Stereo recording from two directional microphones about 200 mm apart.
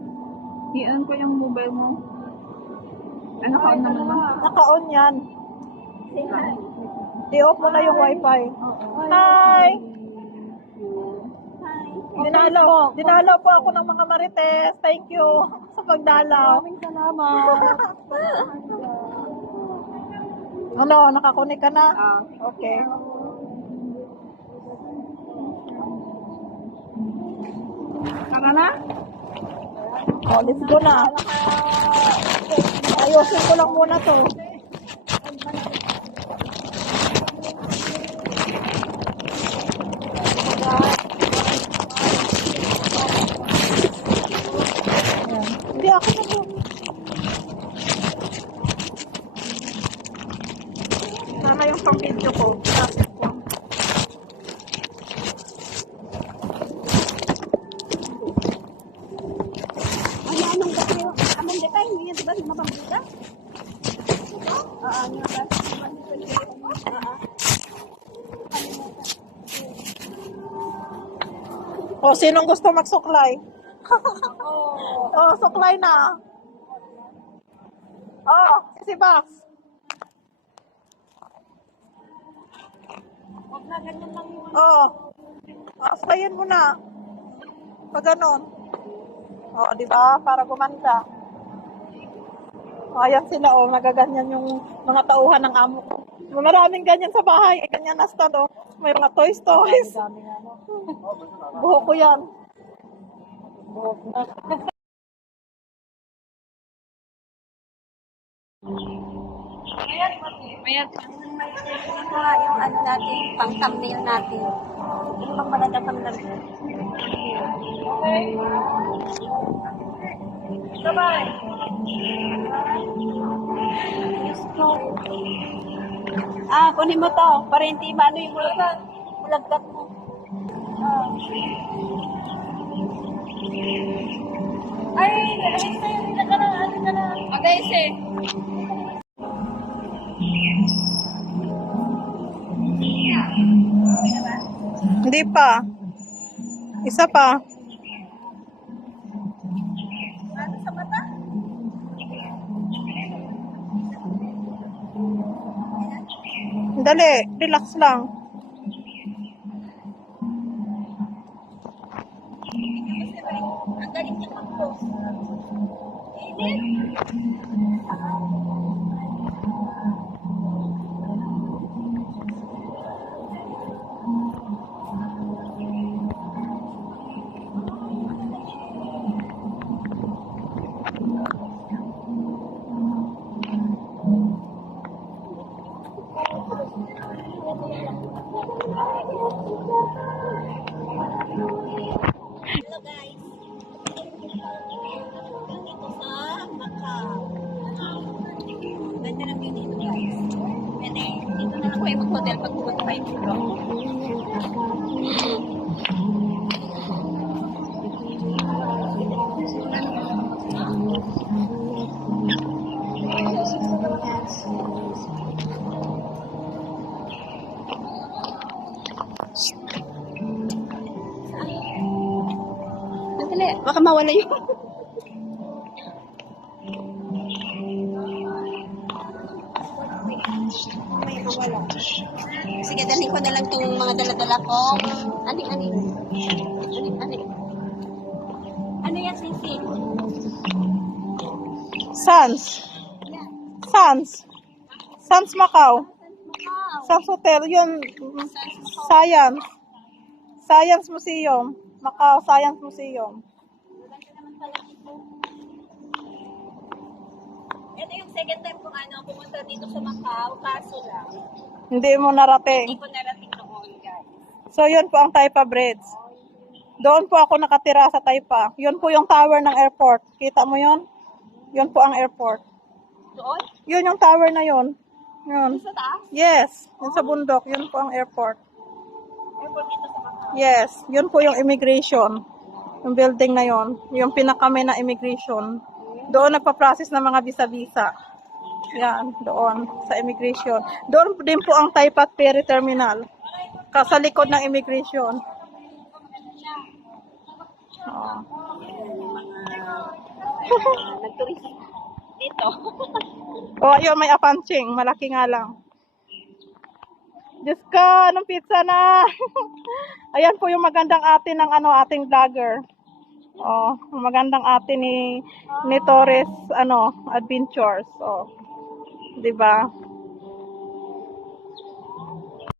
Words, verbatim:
I-on ko yung mobile mo. Ano ka-on naman mo? Naka-on yan. I-off mo na yung wifi. Hi! Dinalaw. Dinalaw po ako ng mga marites. Thank you sa pagdalaw. Maraming salamat. Ano, nakakunik ka na? Okay. Tara na? Oh, let's go na. Ayusin ko lang muna to. Hindi ako na to. Sana yung pang-video ko. O, sinong gusto magsuklay? Oh, suklay na. Oh, si Box. Huwag na, ganyan lang yung... Oh, suklayin mo na. Pag ganon. Oh, di ba? Para gumanda. Oh, ayan sila, oh. Nagaganyan yung mga tauhan ng amo ko. Maraming ganyan sa bahay. Eh, ganyan na stand, oh. May mga toys, toys. Buhok ko yan. Buhok na. Mayat, mayat. Yung ano natin, pang thumbnail natin. Yung pang malagapang natin. Okay. Bye-bye. Diyos ko. Ah, kunin mo to. Para hindi maano yung mulagkat. Mulagkat mo. Ah. Ay, nalagay sa'yo. Hindi ka na. Ano ka na. Mag-ayos eh. Hindi pa. Isa pa. Ano sa mata? Dali, relax lang. Kasi ang galing niya mag-post. Init! Hello guys, dito sa Macau. Ganda ng view dito guys. Pwede, dito na lang kayo mag-hotel pag pupunta kayo dito. Baka mawala yung may mawala. Sige, dalhin ko na lang itong mga dala-dala ko. Aning, aning. Aning, aning. Ano yan, Sisi? Sans. Sans. Sans Macau. Sans Hotel. Yun. Science. Science Museum. Macau Science Museum. Ito yung second time kung ano, pumunta dito sa Macau, kaso lang. Hindi mo narating. Hindi ko narating noon, guys. So, yun po ang Taipa Bridge. Doon po ako nakatira sa Taipa. Yun po yung tower ng airport. Kita mo yun? Yun po ang airport. Doon? Yun yung tower na yun. Yun. Sa taas? Yes. Yun oh. Sa bundok. Yun po ang airport. Airport dito sa Macau? Yes. Yun po yung immigration. Yung building na yun. Yung pinakami na immigration. Doon nagpa-process ng mga visa-visa. Yan, doon sa immigration. Doon din po ang Taipa Ferry Terminal. Sa likod ng immigration. Oh. Nagturis dito. Oh, ayun, may apanching. Malaki nga lang. Diyos ko, anong pizza na? Ayan po yung magandang ate ng ano, ating vlogger. Oh, magandang ate ni ni Torres ano, Adventures. Oh. 'Di ba?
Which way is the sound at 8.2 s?
45° left (ahead or behind).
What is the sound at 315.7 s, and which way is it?
A woman's voice, 15° right (ahead or behind).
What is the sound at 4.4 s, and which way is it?
A man's voice, 40° left (ahead or behind).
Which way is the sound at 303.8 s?
5° right (ahead or behind).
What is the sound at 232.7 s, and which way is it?
Speech, 50° right (ahead or behind).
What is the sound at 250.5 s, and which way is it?
Speech, 10° right (ahead or behind).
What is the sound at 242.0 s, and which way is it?
Speech, 5° right (ahead or behind).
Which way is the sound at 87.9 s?
50° left (ahead or behind).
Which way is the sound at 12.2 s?
65° left (ahead or behind).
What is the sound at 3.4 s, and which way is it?
A man's voice, 65° left (ahead or behind).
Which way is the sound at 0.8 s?
60° left (ahead or behind).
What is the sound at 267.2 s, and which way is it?
A woman's voice, 10° right (ahead or behind).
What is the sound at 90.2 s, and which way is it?
A woman's voice, centre (ahead or behind).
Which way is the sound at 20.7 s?
55° left (ahead or behind).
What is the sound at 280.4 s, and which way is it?
A woman's voice, 15° right (ahead or behind).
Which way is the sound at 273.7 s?
20° right (ahead or behind).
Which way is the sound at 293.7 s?
10° right (ahead or behind).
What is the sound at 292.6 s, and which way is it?
Speech, 20° right (ahead or behind).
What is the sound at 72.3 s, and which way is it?
A woman's voice, 30° left (ahead or behind).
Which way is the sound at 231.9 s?
40° right (ahead or behind).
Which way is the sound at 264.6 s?
10° right (ahead or behind).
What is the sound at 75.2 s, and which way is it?
A woman's voice, 50° left (ahead or behind).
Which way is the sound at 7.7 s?
60° left (ahead or behind).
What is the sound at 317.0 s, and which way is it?
A woman's voice, centre (ahead or behind).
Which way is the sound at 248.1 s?
10° right (ahead or behind).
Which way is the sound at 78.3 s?
35° left (ahead or behind).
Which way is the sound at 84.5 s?
50° left (ahead or behind).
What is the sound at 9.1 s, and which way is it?
A man's voice, 65° left (ahead or behind).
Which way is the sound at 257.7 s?
15° left (ahead or behind).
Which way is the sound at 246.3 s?
10° right (ahead or behind).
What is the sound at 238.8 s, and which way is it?
Music, 5° right (ahead or behind).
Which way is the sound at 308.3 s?
5° left (ahead or behind).